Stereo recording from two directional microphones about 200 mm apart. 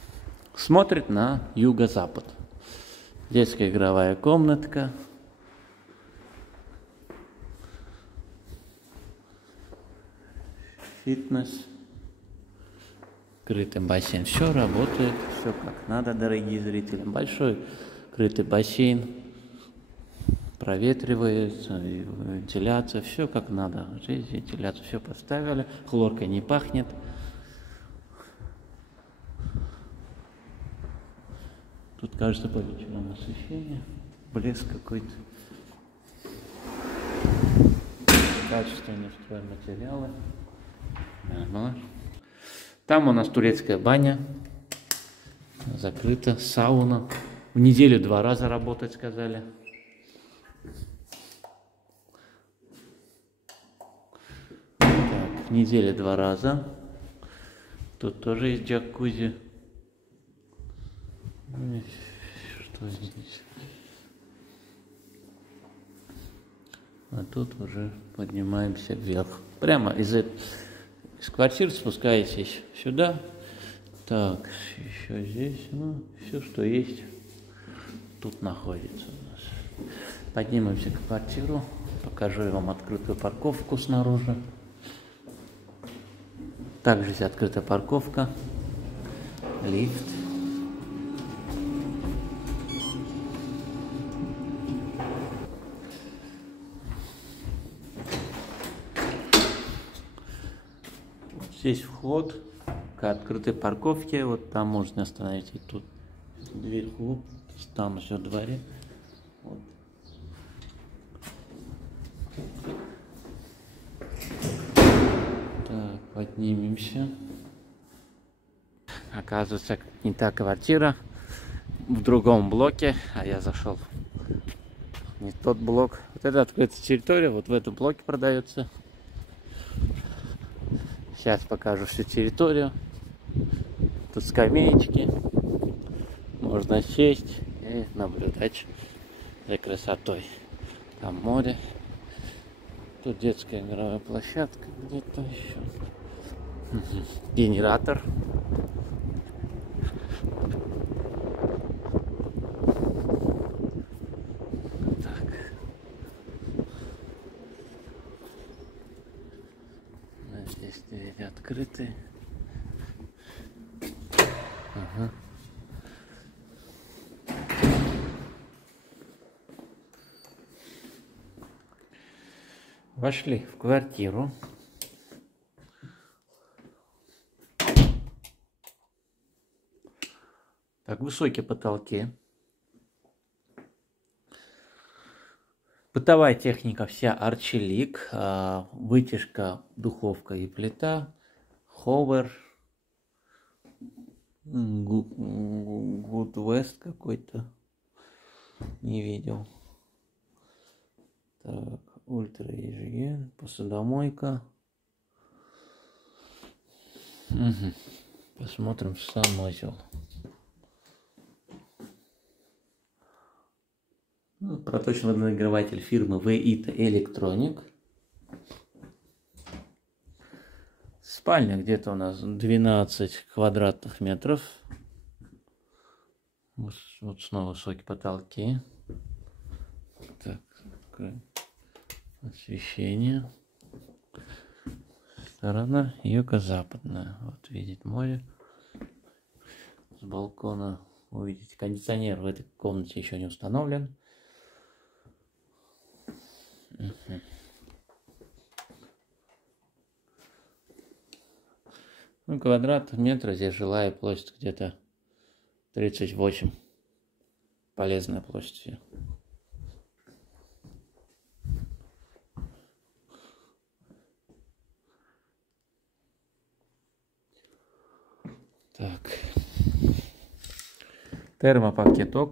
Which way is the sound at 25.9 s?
35° right (ahead or behind).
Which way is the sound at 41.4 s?
5° left (ahead or behind).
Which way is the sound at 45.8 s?
25° right (ahead or behind).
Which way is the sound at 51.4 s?
45° right (ahead or behind).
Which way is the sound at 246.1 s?
15° right (ahead or behind).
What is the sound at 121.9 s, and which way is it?
Speech, 5° left (ahead or behind).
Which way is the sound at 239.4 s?
45° right (ahead or behind).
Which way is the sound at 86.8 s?
15° right (ahead or behind).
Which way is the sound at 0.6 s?
15° right (ahead or behind).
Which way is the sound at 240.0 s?
20° right (ahead or behind).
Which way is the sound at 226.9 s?
10° right (ahead or behind).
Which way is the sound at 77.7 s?
5° right (ahead or behind).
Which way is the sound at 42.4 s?
Centre (ahead or behind).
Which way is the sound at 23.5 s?
10° right (ahead or behind).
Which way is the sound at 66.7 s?
25° right (ahead or behind).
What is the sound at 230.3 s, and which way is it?
Speech, 45° right (ahead or behind).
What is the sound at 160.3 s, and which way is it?
Speech, 15° right (ahead or behind).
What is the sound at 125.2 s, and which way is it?
Speech, 15° right (ahead or behind).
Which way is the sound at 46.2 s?
45° right (ahead or behind).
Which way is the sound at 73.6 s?
35° right (ahead or behind).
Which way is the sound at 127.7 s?
20° right (ahead or behind).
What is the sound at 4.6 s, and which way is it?
A man's voice, 10° right (ahead or behind).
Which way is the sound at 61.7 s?
20° right (ahead or behind).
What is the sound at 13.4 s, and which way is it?
Speech, 40° right (ahead or behind).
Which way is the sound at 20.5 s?
25° right (ahead or behind).